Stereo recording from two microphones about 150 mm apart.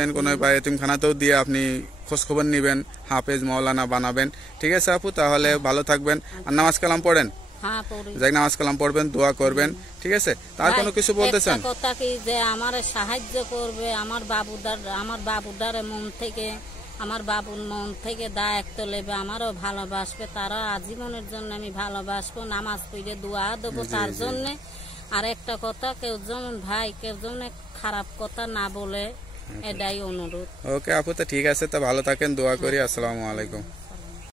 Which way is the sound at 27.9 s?
5° left (ahead or behind).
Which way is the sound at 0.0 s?
Centre (ahead or behind).